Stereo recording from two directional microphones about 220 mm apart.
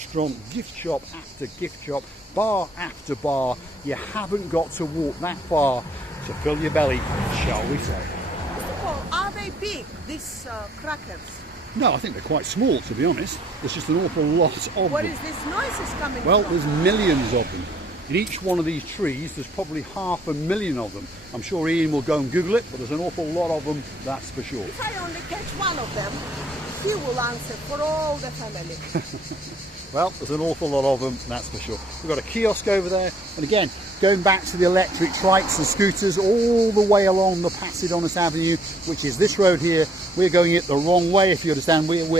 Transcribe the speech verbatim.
restaurant, gift shop after gift shop, bar after bar. You haven't got to walk that far to fill your belly, shall we say. Mister Paul, are they big, these uh, crackers? No, I think they're quite small, to be honest. There's just an awful lot of them. What is this noise is coming Well, from? There's millions of them. In each one of these trees, there's probably half a million of them. I'm sure Ian will go and Google it, but there's an awful lot of them, that's for sure. If I only catch one of them, he will answer for all the family. Well, there's an awful lot of them, that's for sure. We've got a kiosk over there, and again, going back to the electric trikes and scooters all the way along the Passidonis Avenue, which is this road here. We're going it the wrong way, if you understand. We're, we're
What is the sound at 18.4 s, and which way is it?
Speech, centre (ahead or behind).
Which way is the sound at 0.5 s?
55° right (ahead or behind).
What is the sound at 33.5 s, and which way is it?
Speech, 25° right (ahead or behind).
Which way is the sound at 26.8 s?
10° right (ahead or behind).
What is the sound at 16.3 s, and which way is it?
Speech, 50° right (ahead or behind).